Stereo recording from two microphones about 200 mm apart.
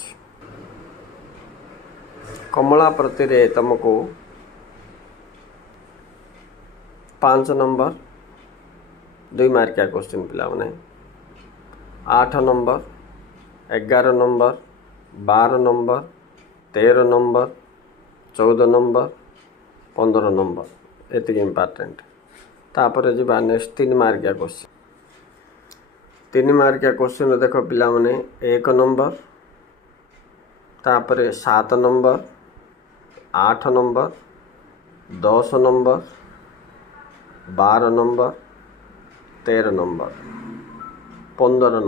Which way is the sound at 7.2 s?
15° left (ahead or behind).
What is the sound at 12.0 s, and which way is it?
Speech, 20° left (ahead or behind).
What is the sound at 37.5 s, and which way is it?
Speech, 20° left (ahead or behind).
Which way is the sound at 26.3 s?
15° left (ahead or behind).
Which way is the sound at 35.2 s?
20° left (ahead or behind).